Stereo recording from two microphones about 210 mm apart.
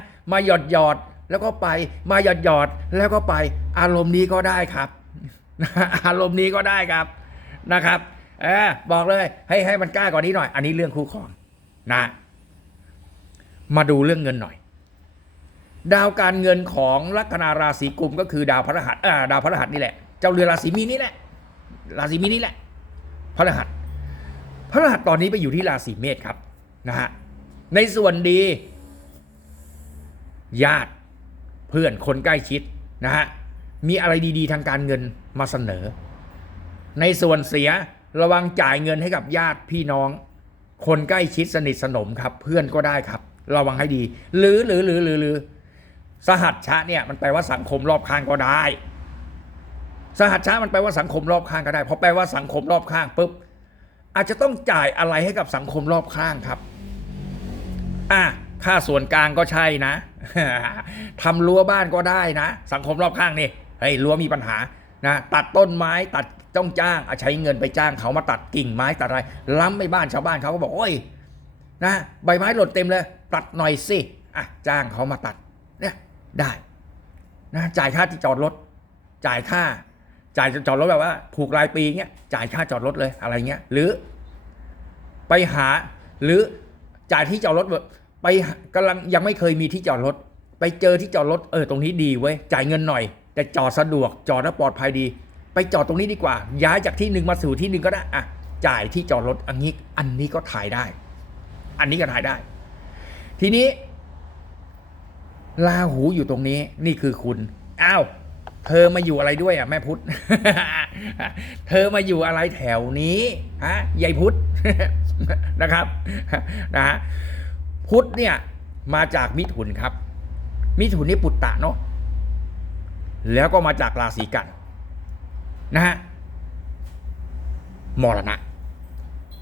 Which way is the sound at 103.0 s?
10° left (ahead or behind).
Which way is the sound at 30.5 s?
10° left (ahead or behind).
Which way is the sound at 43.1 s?
10° left (ahead or behind).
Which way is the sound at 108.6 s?
15° left (ahead or behind).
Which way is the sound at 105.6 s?
15° left (ahead or behind).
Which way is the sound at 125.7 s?
10° left (ahead or behind).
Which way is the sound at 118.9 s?
15° left (ahead or behind).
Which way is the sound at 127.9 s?
10° left (ahead or behind).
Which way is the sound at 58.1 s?
10° left (ahead or behind).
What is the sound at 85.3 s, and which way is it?
A man's voice, 15° left (ahead or behind).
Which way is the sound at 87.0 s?
15° left (ahead or behind).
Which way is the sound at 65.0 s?
10° left (ahead or behind).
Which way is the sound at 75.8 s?
15° left (ahead or behind).